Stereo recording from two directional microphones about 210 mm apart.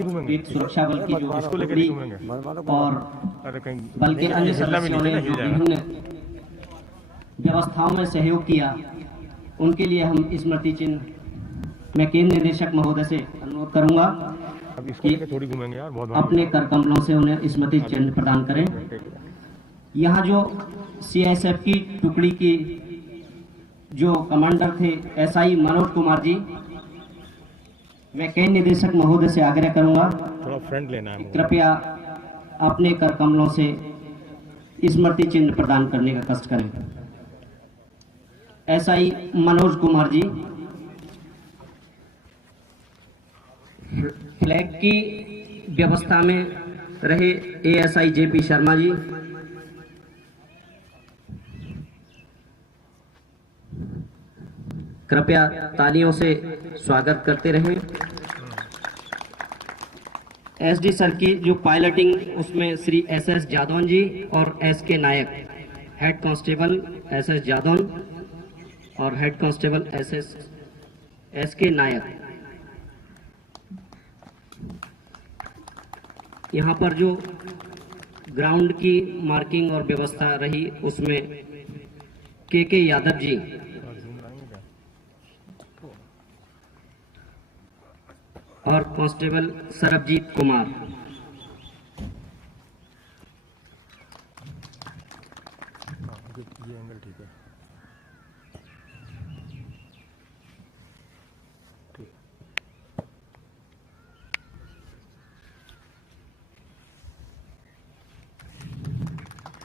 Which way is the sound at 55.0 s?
50° right (ahead or behind).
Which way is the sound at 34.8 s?
35° right (ahead or behind).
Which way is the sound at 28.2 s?
40° right (ahead or behind).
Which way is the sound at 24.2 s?
35° right (ahead or behind).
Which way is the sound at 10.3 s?
35° right (ahead or behind).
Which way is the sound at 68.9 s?
40° right (ahead or behind).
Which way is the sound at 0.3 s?
35° right (ahead or behind).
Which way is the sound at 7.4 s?
30° right (ahead or behind).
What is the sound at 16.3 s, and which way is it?
Speech, 30° right (ahead or behind).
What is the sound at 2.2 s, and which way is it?
Speech, 30° right (ahead or behind).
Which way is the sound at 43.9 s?
50° right (ahead or behind).